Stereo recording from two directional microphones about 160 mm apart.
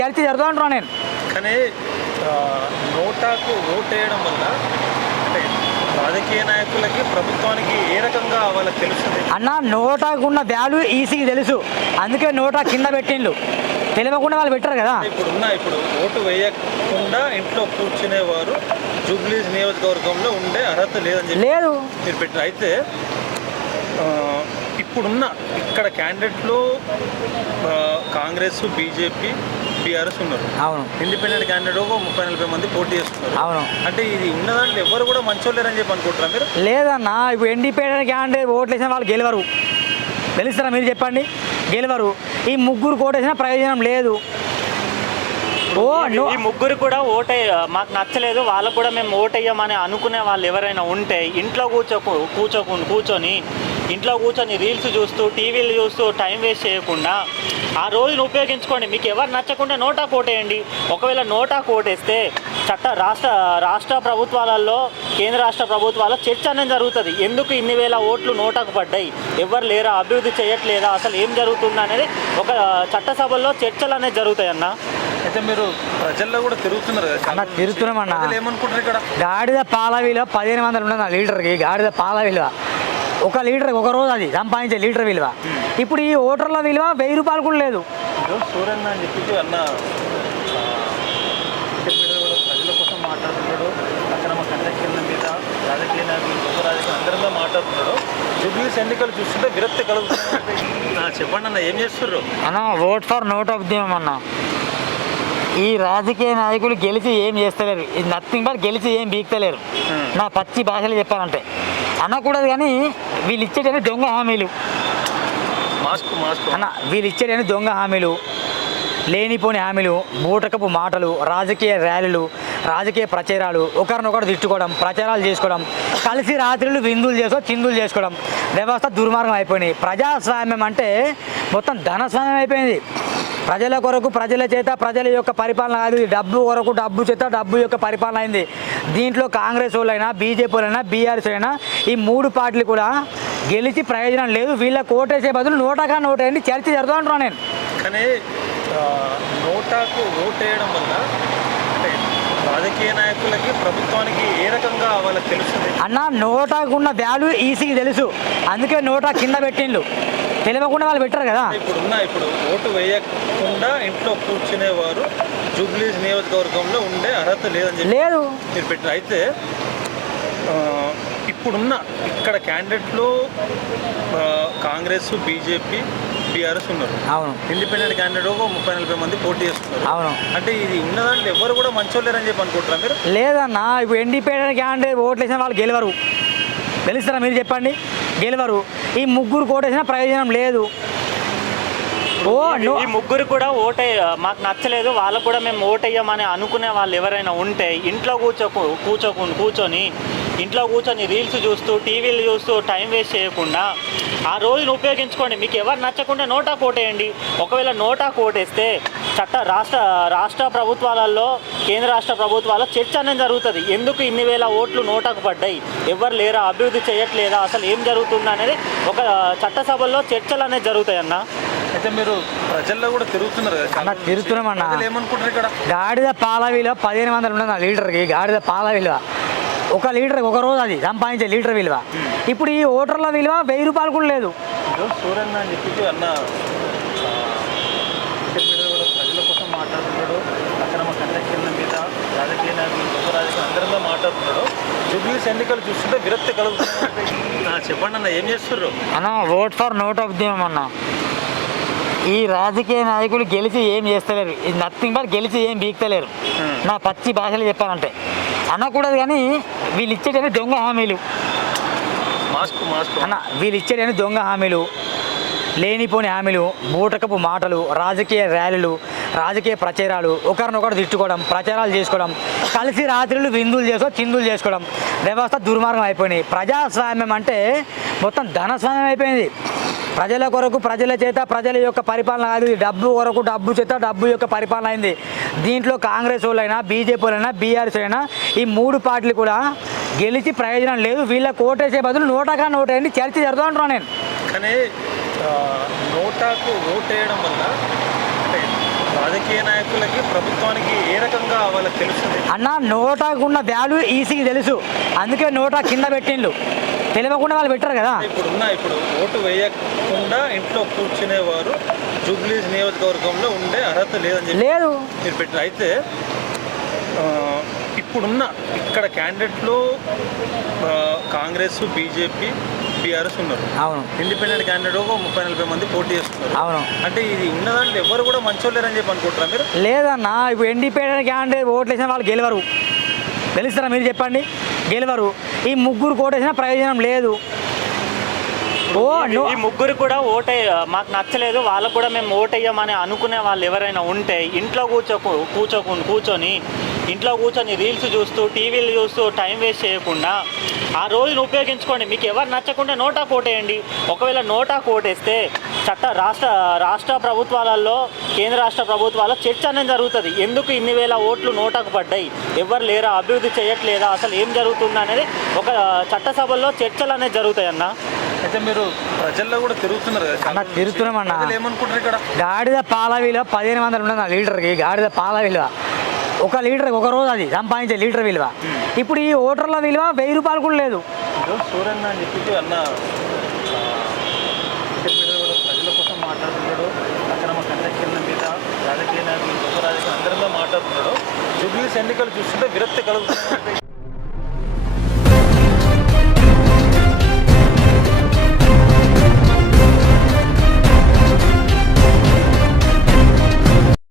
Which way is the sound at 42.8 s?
20° right (ahead or behind).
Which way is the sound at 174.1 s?
10° right (ahead or behind).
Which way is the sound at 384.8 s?
10° right (ahead or behind).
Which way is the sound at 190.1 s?
10° right (ahead or behind).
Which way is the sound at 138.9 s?
10° right (ahead or behind).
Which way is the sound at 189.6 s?
15° right (ahead or behind).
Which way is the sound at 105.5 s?
10° right (ahead or behind).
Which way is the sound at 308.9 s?
10° right (ahead or behind).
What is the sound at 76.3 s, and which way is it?
Speech, 10° right (ahead or behind).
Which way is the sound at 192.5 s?
10° right (ahead or behind).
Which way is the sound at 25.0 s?
10° right (ahead or behind).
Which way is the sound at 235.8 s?
10° right (ahead or behind).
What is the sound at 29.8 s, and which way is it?
Speech, 10° right (ahead or behind).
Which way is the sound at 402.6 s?
Centre (ahead or behind).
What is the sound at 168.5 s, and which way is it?
Speech, 10° right (ahead or behind).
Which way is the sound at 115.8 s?
10° right (ahead or behind).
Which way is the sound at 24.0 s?
15° right (ahead or behind).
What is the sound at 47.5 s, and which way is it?
Speech, 10° right (ahead or behind).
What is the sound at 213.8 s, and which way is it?
Speech, 10° right (ahead or behind).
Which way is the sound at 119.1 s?
10° right (ahead or behind).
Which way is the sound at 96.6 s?
10° right (ahead or behind).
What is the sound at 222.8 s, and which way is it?
Speech, 10° right (ahead or behind).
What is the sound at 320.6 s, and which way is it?
Speech, 10° right (ahead or behind).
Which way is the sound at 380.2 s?
15° right (ahead or behind).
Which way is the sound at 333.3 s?
10° right (ahead or behind).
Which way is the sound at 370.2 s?
10° right (ahead or behind).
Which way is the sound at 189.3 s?
25° right (ahead or behind).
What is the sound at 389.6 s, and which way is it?
Speech, 10° right (ahead or behind).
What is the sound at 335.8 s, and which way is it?
Speech, 20° right (ahead or behind).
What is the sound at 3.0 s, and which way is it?
Speech, 10° right (ahead or behind).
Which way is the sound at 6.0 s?
10° right (ahead or behind).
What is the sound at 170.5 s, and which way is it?
Speech, 15° right (ahead or behind).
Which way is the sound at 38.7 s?
10° right (ahead or behind).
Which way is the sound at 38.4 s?
25° right (ahead or behind).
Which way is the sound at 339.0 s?
15° right (ahead or behind).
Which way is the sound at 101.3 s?
10° right (ahead or behind).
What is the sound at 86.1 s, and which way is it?
Speech, 20° right (ahead or behind).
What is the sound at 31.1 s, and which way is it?
Speech, 10° right (ahead or behind).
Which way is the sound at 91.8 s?
10° right (ahead or behind).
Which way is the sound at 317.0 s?
15° right (ahead or behind).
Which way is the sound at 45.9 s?
10° right (ahead or behind).